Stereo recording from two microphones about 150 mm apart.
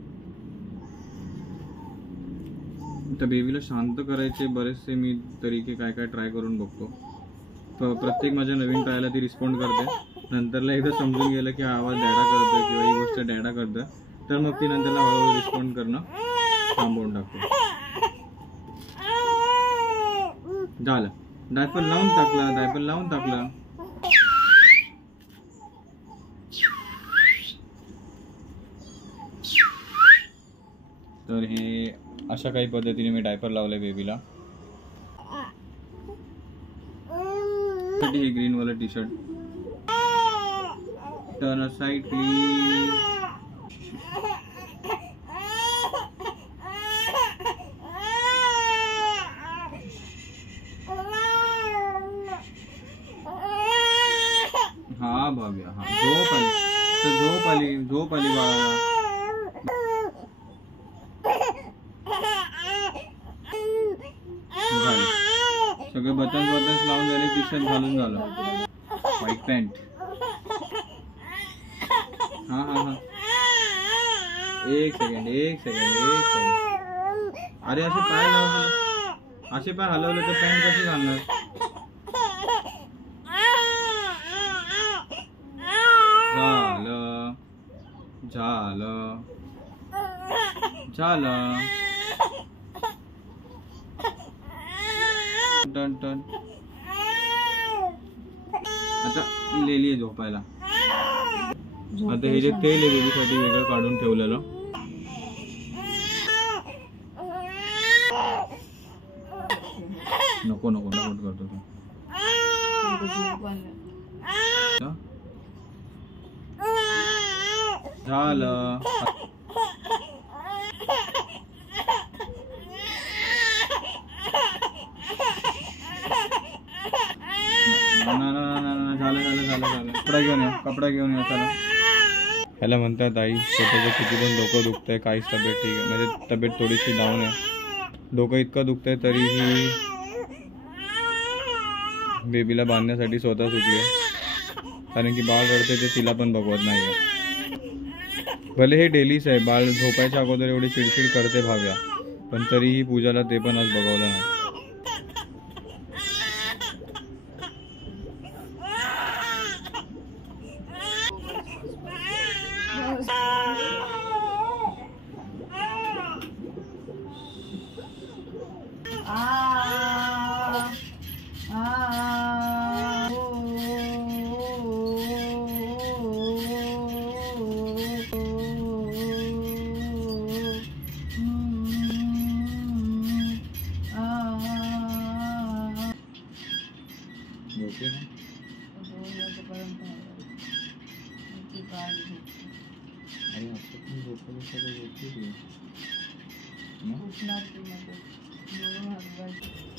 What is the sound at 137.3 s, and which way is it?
Baby cry, 5° right (ahead or behind).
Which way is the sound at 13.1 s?
30° right (ahead or behind).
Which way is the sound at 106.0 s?
35° left (ahead or behind).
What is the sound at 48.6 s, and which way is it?
Baby cry, 5° left (ahead or behind).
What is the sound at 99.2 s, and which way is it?
Speech, 35° right (ahead or behind).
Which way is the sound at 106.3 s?
20° left (ahead or behind).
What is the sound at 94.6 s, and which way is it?
Baby cry, 15° left (ahead or behind).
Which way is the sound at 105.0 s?
40° right (ahead or behind).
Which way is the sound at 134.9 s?
65° left (ahead or behind).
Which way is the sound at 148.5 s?
75° left (ahead or behind).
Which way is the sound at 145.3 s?
90° left.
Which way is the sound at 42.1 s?
25° left (ahead or behind).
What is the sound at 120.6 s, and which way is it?
Laughter, 10° left (ahead or behind).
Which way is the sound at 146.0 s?
80° left.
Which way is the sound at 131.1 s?
Centre (ahead or behind).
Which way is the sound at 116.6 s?
Centre (ahead or behind).